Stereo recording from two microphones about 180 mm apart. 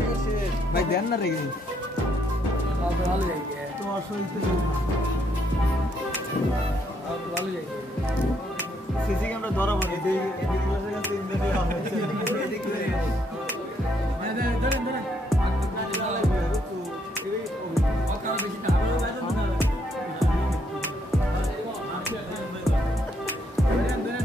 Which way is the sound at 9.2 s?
10° left (ahead or behind).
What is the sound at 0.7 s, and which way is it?
Speech, 60° left (ahead or behind).